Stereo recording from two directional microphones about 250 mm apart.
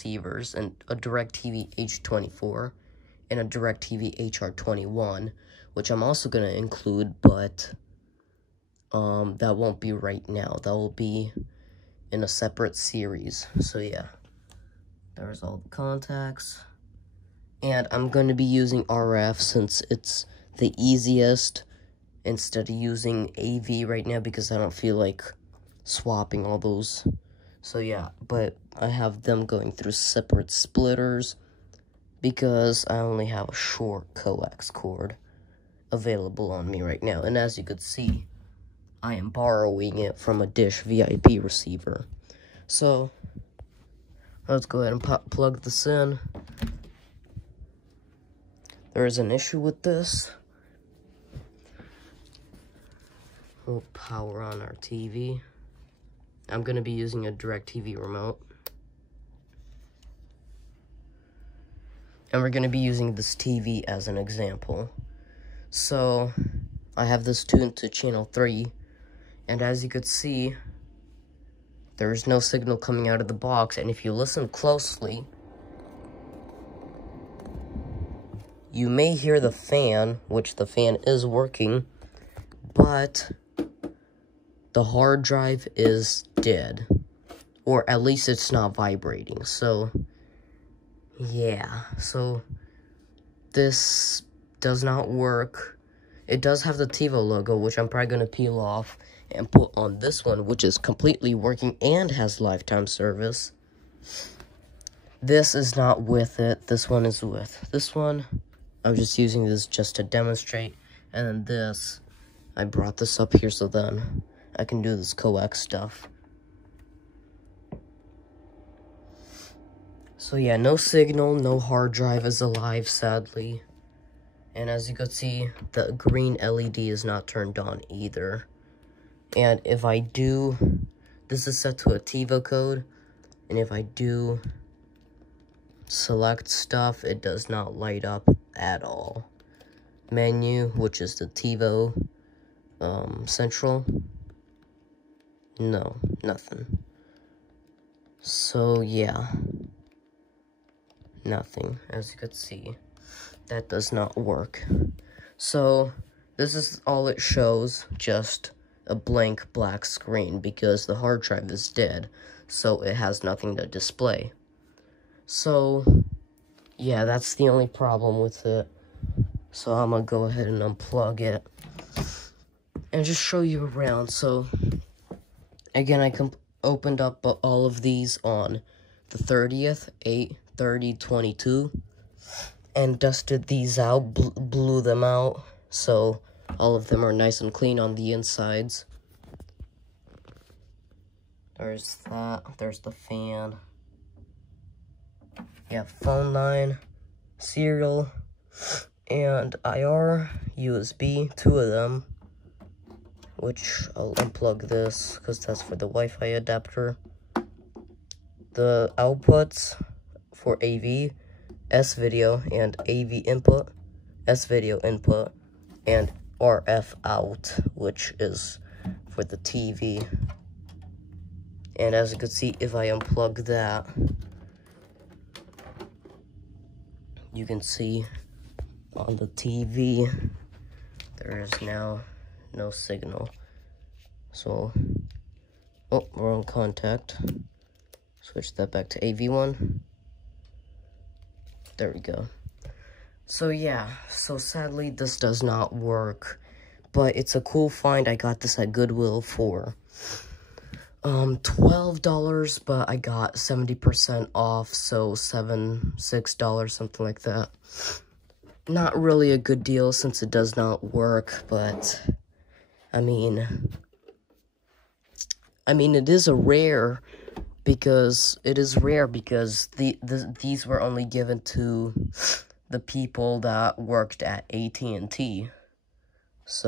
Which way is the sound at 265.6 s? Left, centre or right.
Centre.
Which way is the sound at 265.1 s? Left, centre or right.
Centre.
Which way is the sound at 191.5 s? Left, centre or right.
Centre.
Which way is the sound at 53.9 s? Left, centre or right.
Centre.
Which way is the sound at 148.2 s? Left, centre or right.
Centre.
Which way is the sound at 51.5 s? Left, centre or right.
Centre.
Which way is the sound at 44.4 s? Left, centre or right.
Centre.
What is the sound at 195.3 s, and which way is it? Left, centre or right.
Speech, centre.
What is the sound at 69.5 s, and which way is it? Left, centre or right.
Speech, centre.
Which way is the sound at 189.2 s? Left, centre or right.
Centre.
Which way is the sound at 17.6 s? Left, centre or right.
Centre.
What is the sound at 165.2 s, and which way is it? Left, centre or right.
Speech, centre.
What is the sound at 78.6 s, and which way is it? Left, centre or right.
Speech, centre.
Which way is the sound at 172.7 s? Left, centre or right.
Centre.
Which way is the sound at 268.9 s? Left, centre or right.
Centre.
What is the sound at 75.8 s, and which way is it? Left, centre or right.
Vehicle, centre.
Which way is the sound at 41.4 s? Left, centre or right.
Left.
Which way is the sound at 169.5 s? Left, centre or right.
Centre.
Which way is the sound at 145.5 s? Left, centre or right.
Centre.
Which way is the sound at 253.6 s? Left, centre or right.
Centre.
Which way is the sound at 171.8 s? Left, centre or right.
Centre.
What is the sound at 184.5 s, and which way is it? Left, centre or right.
Speech, centre.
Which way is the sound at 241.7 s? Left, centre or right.
Centre.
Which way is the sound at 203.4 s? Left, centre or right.
Centre.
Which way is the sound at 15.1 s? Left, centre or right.
Centre.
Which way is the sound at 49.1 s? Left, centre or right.
Centre.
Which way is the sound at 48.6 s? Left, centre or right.
Centre.